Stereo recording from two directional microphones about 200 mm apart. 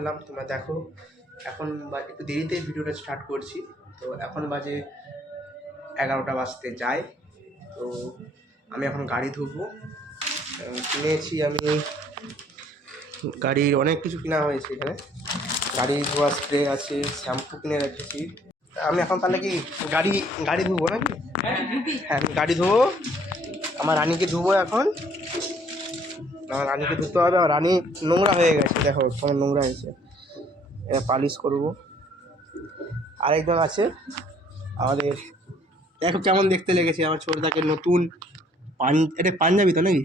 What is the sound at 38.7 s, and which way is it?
A man's voice, 40° right (ahead or behind).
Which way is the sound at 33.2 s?
30° right (ahead or behind).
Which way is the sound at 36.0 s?
25° right (ahead or behind).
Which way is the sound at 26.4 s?
5° right (ahead or behind).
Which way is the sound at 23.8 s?
10° right (ahead or behind).